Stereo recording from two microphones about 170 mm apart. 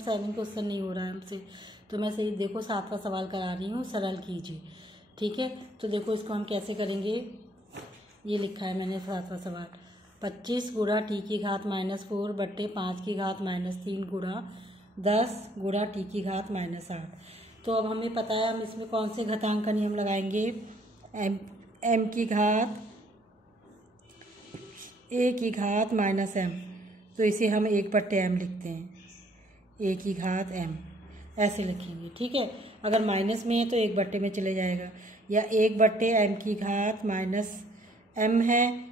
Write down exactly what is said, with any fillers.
Signing question नहीं हो रहा है हमसे, तो मैं सही देखो सातवां सवाल करा रही हूँ, सरल कीजिए। ठीक है, तो देखो इसको हम कैसे करेंगे, ये लिखा है मैंने सातवां सवाल, पच्चीस गुणा टी की घात माइनस फोर बट्टे पाँच की घात माइनस तीन गुणा दस गुणा टी की घात माइनस आठ। तो अब हमें पता है हम इसमें कौन से घातांक का नियम लगाएंगे, एम एम की घात ए की घात माइनस एम, तो इसे हम एक बट्टे एम लिखते हैं, ए की घात एम ऐसे लिखेंगे। ठीक है, अगर माइनस में है तो एक बट्टे में चले जाएगा, या एक बट्टे एम की घात माइनस एम है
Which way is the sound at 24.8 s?
50° right (ahead or behind).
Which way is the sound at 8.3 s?
25° right (ahead or behind).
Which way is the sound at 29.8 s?
50° right (ahead or behind).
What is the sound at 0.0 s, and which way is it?
A woman's voice, 25° right (ahead or behind).